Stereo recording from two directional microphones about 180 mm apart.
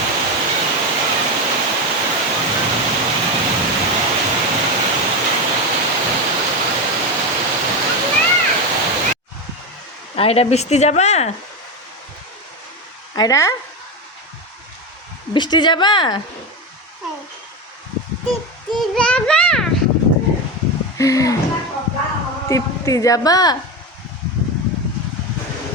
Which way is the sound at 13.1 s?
20° left (ahead or behind).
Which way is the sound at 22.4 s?
20° left (ahead or behind).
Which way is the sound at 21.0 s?
15° left (ahead or behind).